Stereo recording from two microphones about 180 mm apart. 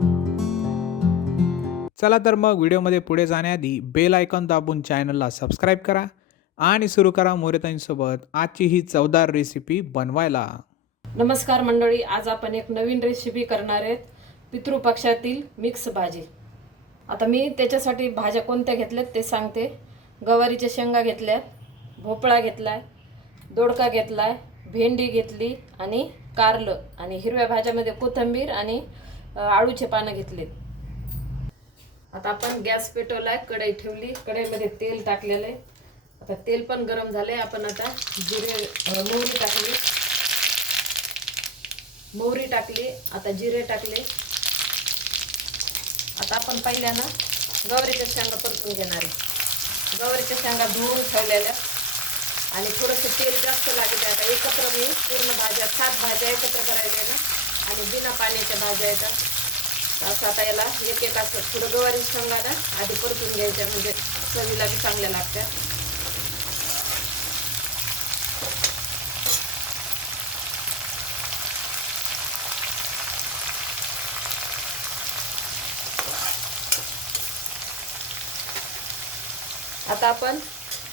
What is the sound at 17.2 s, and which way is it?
A woman's voice, 45° right (ahead or behind).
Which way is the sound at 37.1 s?
60° right (ahead or behind).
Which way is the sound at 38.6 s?
5° right (ahead or behind).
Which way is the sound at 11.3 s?
40° right (ahead or behind).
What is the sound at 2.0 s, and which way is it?
Speech, 50° left (ahead or behind).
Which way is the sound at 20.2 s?
40° right (ahead or behind).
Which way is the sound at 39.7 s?
5° right (ahead or behind).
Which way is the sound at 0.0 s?
Centre (ahead or behind).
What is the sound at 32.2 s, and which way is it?
Speech, 60° right (ahead or behind).